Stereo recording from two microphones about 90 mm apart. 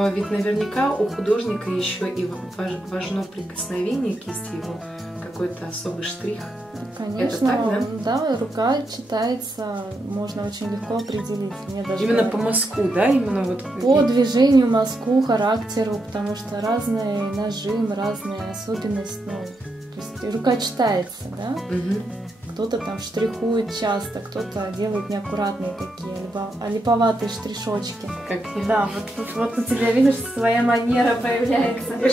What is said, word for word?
Ведь наверняка у художника еще и важно прикосновение кисти, его какой-то особый штрих. Конечно, это так, да? Да, рука читается, можно очень легко определить. Мне даже именно по мазку, да? Именно вот по движению, мазку, характеру, потому что разный нажим, разная особенность. Ну, то есть рука читается, да? Угу. Кто-то там штрихует часто, кто-то делает неаккуратные такие, олиповатые штришочки. Как да, вот, вот у тебя, видишь, своя манера появляется.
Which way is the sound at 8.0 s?
50° right (ahead or behind).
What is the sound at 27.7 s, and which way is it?
Speech, 30° right (ahead or behind).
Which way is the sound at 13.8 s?
50° right (ahead or behind).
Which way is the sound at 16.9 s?
35° right (ahead or behind).